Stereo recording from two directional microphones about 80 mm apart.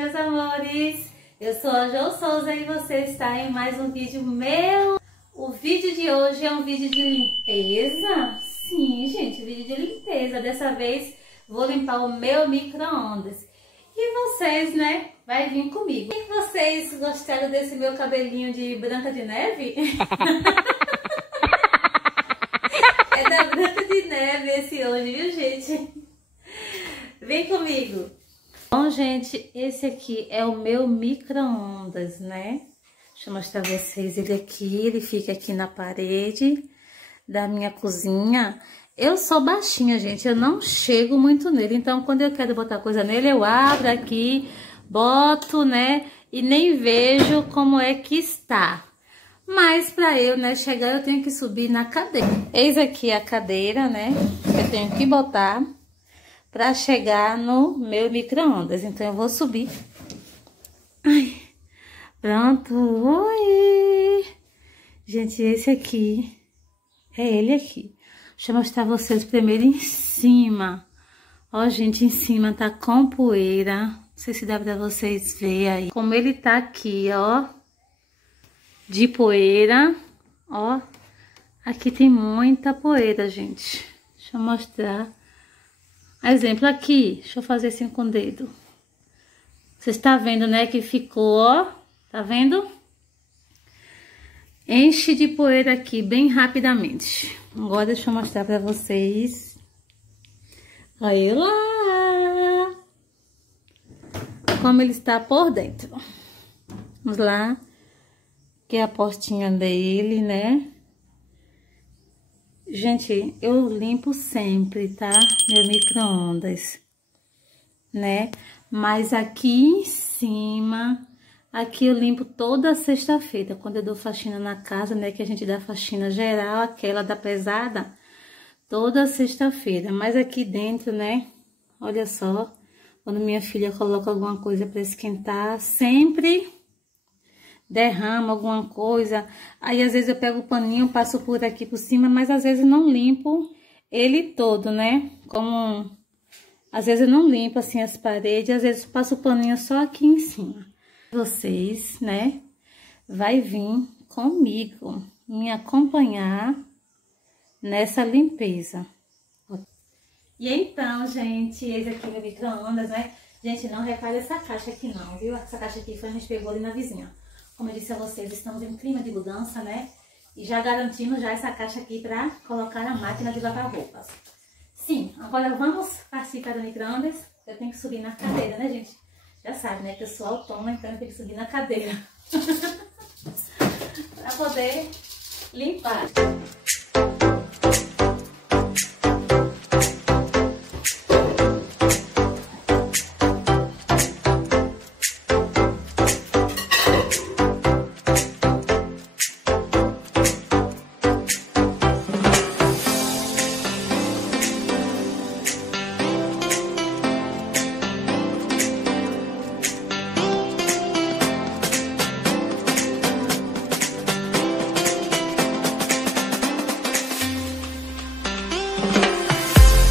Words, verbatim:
Meus amores, eu sou a Jo Souza e você está em mais um vídeo meu. O vídeo de hoje é um vídeo de limpeza. Sim, gente, vídeo de limpeza. Dessa vez vou limpar o meu micro-ondas. E vocês, né, vai vir comigo. E vocês gostaram desse meu cabelinho de Branca de Neve? É da Branca de Neve esse hoje, viu, gente? Vem comigo. Bom, gente, esse aqui é o meu micro-ondas, né? Deixa eu mostrar pra vocês ele aqui. Ele fica aqui na parede da minha cozinha. Eu sou baixinha, gente, eu não chego muito nele. Então, quando eu quero botar coisa nele, eu abro aqui, boto, né? E nem vejo como é que está. Mas pra eu, né, chegar, eu tenho que subir na cadeira. Eis aqui a cadeira, né? Eu tenho que botar pra chegar no meu micro-ondas. Então, eu vou subir. Ai, pronto. Oi! Gente, esse aqui é ele aqui. Deixa eu mostrar vocês primeiro em cima. Ó, gente, em cima tá com poeira. Não sei se dá pra vocês verem aí. Como ele tá aqui, ó. De poeira. Ó. Aqui tem muita poeira, gente. Deixa eu mostrar. Exemplo aqui. Deixa eu fazer assim com o dedo. Vocês estão vendo, né? Que ficou, ó. Tá vendo? Enche de poeira aqui bem rapidamente. Agora deixa eu mostrar pra vocês. Olha lá! Como ele está por dentro. Vamos lá. Aqui é a portinha dele, né? Gente, eu limpo sempre, tá? Meu micro-ondas, né? Mas aqui em cima... Aqui eu limpo toda sexta-feira, quando eu dou faxina na casa, né? Que a gente dá faxina geral, aquela da pesada, toda sexta-feira. Mas aqui dentro, né? Olha só, quando minha filha coloca alguma coisa para esquentar, sempre derrama alguma coisa. Aí, às vezes, eu pego o paninho, passo por aqui por cima, mas às vezes não limpo ele todo, né? Como, às vezes eu não limpo, assim, as paredes, às vezes passo o paninho só aqui em cima. Vocês, né, vai vir comigo, me acompanhar nessa limpeza. E então, gente, esse aqui é meu micro-ondas, né? Gente, não repare essa caixa aqui não, viu? Essa caixa aqui foi a gente pegou ali na vizinha. Como eu disse a vocês, estamos em clima de mudança, né? E já garantimos já essa caixa aqui para colocar na máquina de lavar roupas. Sim, agora vamos partir para o micro-ondas. Eu tenho que subir na cadeira, né, gente? Já sabe, né, que eu sou autônoma, então eu tenho que subir na cadeira para poder limpar.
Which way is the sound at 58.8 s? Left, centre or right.
Centre.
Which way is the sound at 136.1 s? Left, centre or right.
Left.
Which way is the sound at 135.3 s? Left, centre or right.
Centre.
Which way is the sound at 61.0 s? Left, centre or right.
Centre.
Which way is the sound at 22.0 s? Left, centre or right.
Centre.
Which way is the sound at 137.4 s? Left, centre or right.
Centre.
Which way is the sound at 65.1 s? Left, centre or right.
Left.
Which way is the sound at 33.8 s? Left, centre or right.
Left.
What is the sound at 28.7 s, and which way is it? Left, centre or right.
A woman's voice, centre.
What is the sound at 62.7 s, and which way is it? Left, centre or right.
A woman's voice, left.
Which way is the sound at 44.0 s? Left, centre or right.
Left.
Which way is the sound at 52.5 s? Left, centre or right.
Centre.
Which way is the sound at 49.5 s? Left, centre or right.
Left.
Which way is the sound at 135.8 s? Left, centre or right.
Centre.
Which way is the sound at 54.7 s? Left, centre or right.
Centre.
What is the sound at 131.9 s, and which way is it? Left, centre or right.
A woman's voice, centre.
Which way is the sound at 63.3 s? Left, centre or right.
Left.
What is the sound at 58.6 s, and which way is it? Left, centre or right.
Speech, left.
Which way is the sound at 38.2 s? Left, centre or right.
Left.